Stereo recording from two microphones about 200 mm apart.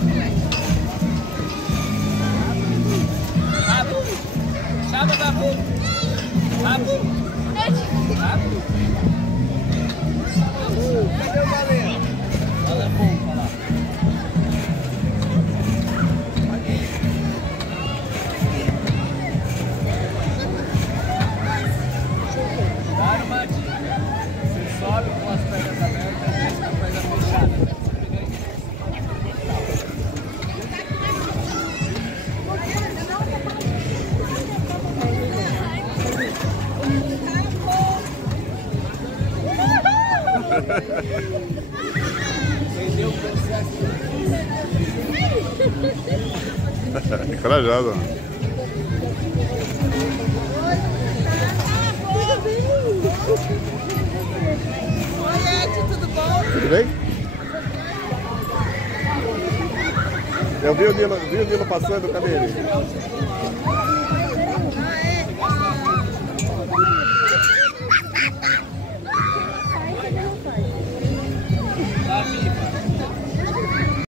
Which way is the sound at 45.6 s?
60° right (ahead or behind).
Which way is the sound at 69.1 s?
65° right (ahead or behind).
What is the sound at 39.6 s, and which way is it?
Vehicle, 60° right (ahead or behind).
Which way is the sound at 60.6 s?
15° right (ahead or behind).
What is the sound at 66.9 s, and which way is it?
Goose, 30° right (ahead or behind).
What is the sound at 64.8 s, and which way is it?
Music, 60° right (ahead or behind).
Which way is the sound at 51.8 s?
40° right (ahead or behind).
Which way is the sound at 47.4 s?
Centre (ahead or behind).